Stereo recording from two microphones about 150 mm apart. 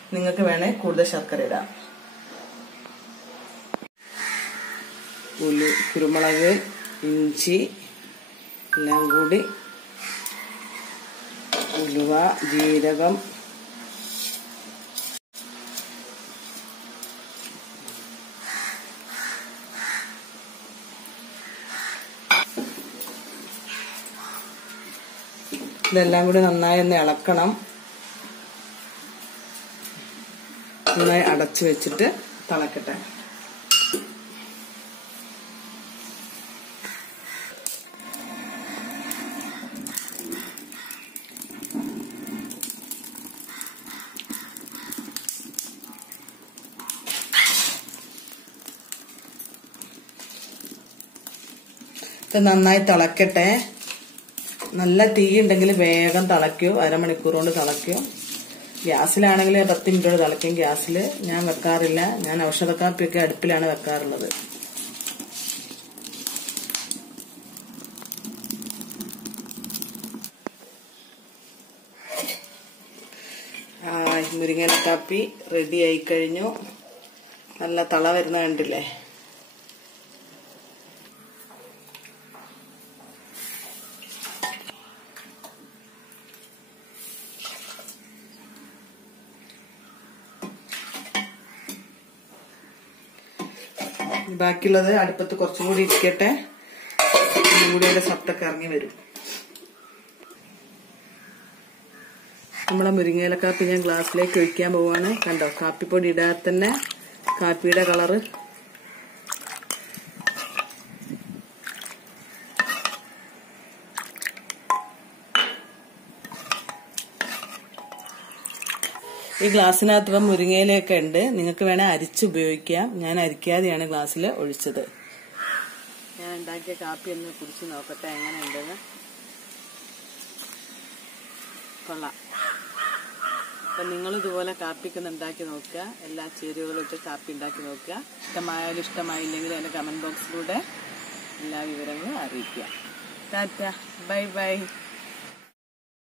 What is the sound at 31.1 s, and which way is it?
Speech, 90° left.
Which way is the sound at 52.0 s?
75° left (ahead or behind).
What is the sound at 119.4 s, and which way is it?
Speech, 45° right (ahead or behind).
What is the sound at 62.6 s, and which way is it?
Speech, 90° left.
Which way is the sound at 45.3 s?
15° left (ahead or behind).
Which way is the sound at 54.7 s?
90° left.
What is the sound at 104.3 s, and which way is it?
Speech, 80° right.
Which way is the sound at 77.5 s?
60° left (ahead or behind).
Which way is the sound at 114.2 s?
Centre (ahead or behind).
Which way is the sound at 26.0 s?
90° left.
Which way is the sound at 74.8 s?
55° left (ahead or behind).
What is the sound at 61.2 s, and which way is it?
Speech, 90° left.